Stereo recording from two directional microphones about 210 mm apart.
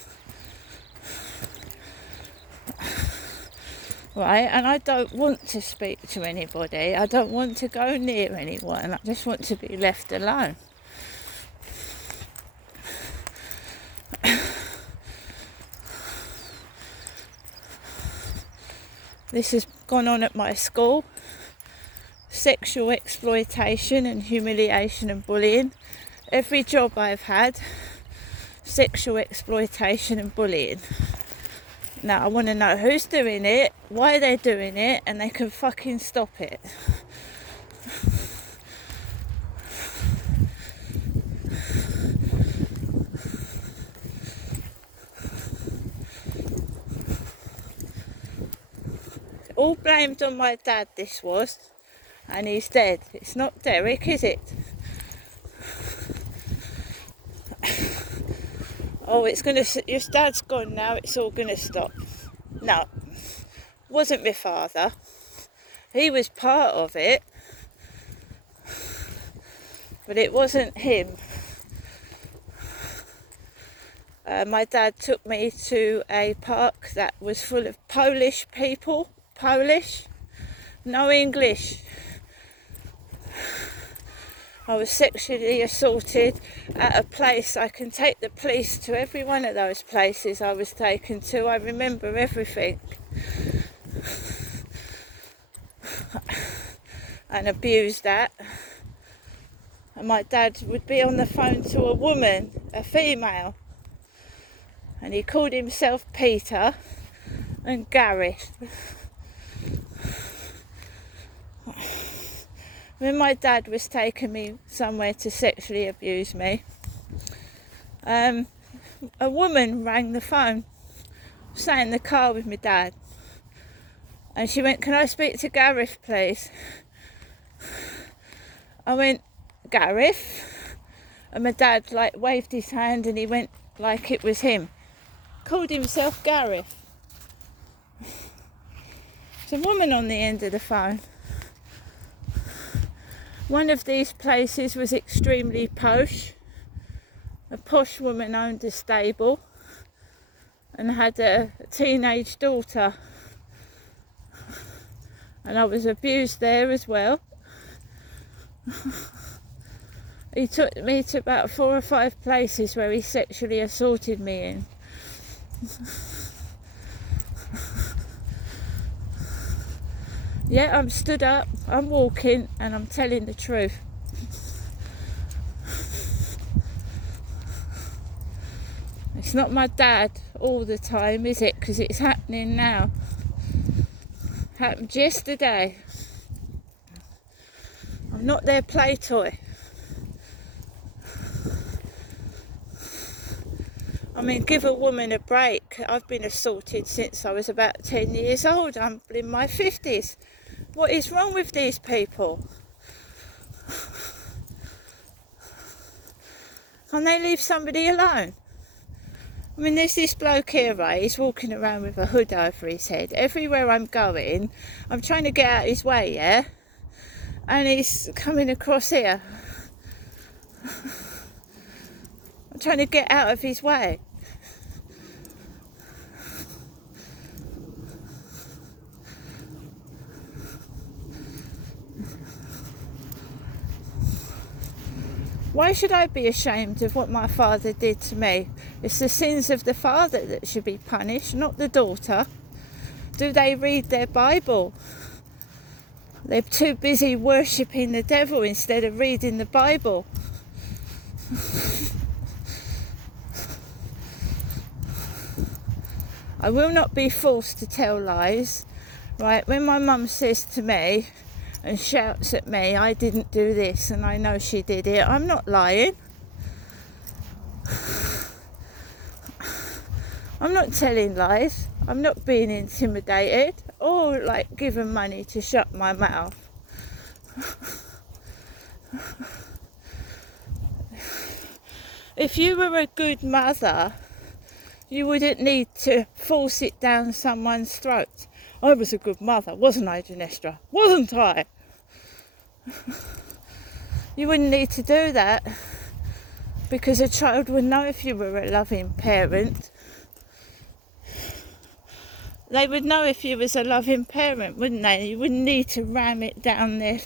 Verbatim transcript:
Right, and I don't want to speak to anybody. I don't want to go near anyone. I just want to be left alone. This has gone on at my school. Sexual exploitation and humiliation and bullying. Every job I've had, sexual exploitation and bullying. Now I want to know who's doing it, why they're doing it, and they can fucking stop it. All blamed on my dad this was, and he's dead. It's not Derek, is it? Oh, it's gonna. Your dad's gone now. It's all gonna stop. No, wasn't my father. He was part of it, but it wasn't him. Uh, my dad took me to a park that was full of Polish people. Polish, no English. I was sexually assaulted at a place. I can take the police to every one of those places I was taken to. I remember everything. And abused that. And my dad would be on the phone to a woman, a female. And he called himself Peter and Gareth. When my dad was taking me somewhere to sexually abuse me, um, a woman rang the phone, sat in the car with my dad, and she went, "Can I speak to Gareth, please?" I went, "Gareth?" And my dad like waved his hand and he went like it was him. Called himself Gareth. There's a woman on the end of the phone. One of these places was extremely posh. A posh woman owned a stable and had a teenage daughter. And I was abused there as well. He took me to about four or five places where he sexually assaulted me in. Yeah, I'm stood up, I'm walking, and I'm telling the truth. It's not my dad all the time, is it? Because it's happening now. Happened yesterday. I'm not their play toy. I mean, give a woman a break. I've been assaulted since I was about ten years old. I'm in my fifties. What is wrong with these people? Can't they leave somebody alone? I mean, there's this bloke here, right? He's walking around with a hood over his head. Everywhere I'm going, I'm trying to get out his way, yeah? And he's coming across here. I'm trying to get out of his way. Why should I be ashamed of what my father did to me? It's the sins of the father that should be punished, not the daughter. Do they read their Bible? They're too busy worshipping the devil instead of reading the Bible. I will not be forced to tell lies. Right, when my mum says to me and shouts at me, I didn't do this and I know she did it, I'm not lying. I'm not telling lies. I'm not being intimidated or like given money to shut my mouth. If you were a good mother, you wouldn't need to force it down someone's throat. I was a good mother, wasn't I, Ginestra? Wasn't I? You wouldn't need to do that because a child would know if you were a loving parent. They would know if you was a loving parent, wouldn't they? You wouldn't need to ram it down their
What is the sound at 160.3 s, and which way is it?
Speech, 60° left (ahead or behind).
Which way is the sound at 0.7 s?
50° left (ahead or behind).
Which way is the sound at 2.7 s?
55° left (ahead or behind).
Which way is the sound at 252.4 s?
50° left (ahead or behind).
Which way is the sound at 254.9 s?
50° left (ahead or behind).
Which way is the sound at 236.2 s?
50° left (ahead or behind).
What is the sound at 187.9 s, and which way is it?
Speech, 60° left (ahead or behind).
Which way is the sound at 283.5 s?
50° left (ahead or behind).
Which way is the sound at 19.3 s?
55° left (ahead or behind).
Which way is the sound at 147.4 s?
55° left (ahead or behind).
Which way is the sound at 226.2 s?
50° left (ahead or behind).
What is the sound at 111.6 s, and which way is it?
Speech, 35° left (ahead or behind).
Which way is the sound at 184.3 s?
50° left (ahead or behind).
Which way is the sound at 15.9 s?
55° left (ahead or behind).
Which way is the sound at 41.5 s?
55° left (ahead or behind).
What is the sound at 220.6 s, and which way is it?
Wheeze, 50° left (ahead or behind).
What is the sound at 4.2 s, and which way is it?
Speech, 50° left (ahead or behind).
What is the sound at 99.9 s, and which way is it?
Speech, 45° left (ahead or behind).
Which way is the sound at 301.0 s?
40° left (ahead or behind).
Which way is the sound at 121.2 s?
55° left (ahead or behind).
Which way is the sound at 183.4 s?
50° left (ahead or behind).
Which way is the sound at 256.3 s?
50° left (ahead or behind).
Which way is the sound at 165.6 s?
60° left (ahead or behind).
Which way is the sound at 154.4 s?
55° left (ahead or behind).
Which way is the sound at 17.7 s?
55° left (ahead or behind).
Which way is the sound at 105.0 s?
45° left (ahead or behind).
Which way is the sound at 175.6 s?
60° left (ahead or behind).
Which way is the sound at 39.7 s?
50° left (ahead or behind).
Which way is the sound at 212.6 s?
55° left (ahead or behind).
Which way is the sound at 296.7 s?
50° left (ahead or behind).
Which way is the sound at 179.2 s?
50° left (ahead or behind).